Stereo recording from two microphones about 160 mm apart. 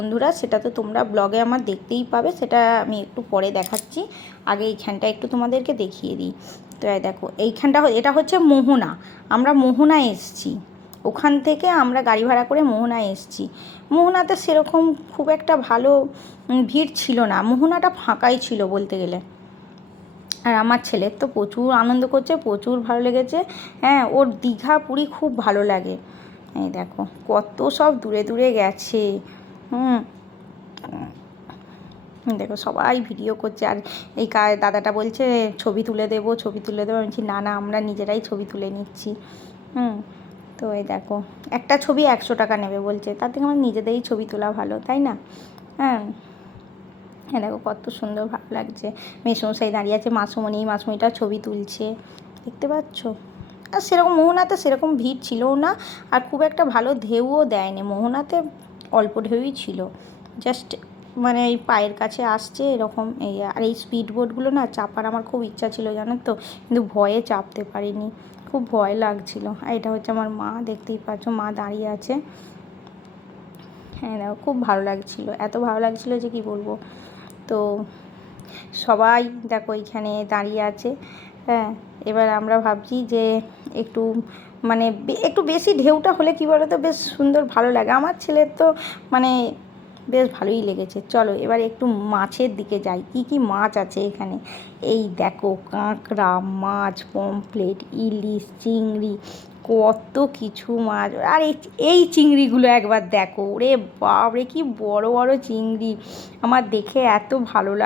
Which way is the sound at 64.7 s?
20° left (ahead or behind).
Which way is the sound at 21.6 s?
15° left (ahead or behind).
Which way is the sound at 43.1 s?
10° left (ahead or behind).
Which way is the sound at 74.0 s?
15° left (ahead or behind).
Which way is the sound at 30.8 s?
20° left (ahead or behind).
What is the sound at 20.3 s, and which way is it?
A woman's voice, 15° left (ahead or behind).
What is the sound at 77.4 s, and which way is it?
A woman's voice, 20° left (ahead or behind).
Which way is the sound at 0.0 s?
20° left (ahead or behind).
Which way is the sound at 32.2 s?
20° left (ahead or behind).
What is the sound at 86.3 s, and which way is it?
A woman's voice, 15° left (ahead or behind).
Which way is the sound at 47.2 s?
15° left (ahead or behind).